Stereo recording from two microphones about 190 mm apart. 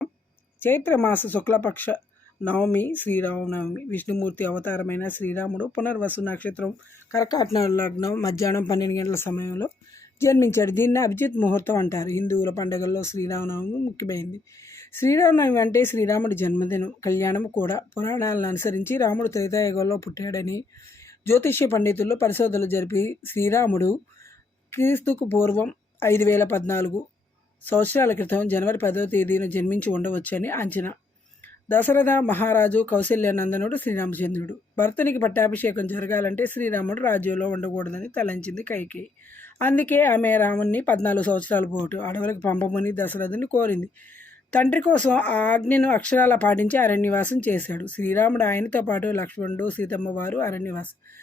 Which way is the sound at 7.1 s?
20° left (ahead or behind).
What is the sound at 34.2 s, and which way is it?
Speech, 10° left (ahead or behind).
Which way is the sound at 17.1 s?
15° left (ahead or behind).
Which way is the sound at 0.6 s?
10° left (ahead or behind).